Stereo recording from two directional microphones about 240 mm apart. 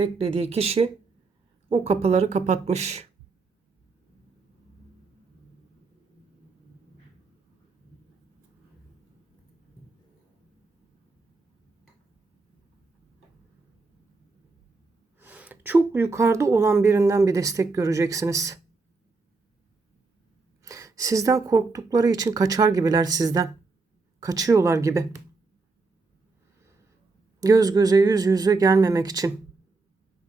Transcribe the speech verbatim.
beklediği kişi o kapıları kapatmış. Çok yukarıda olan birinden bir destek göreceksiniz. Sizden korktukları için kaçar gibiler sizden. Kaçıyorlar gibi. Göz göze yüz yüze gelmemek için.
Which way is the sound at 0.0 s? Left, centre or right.
Right.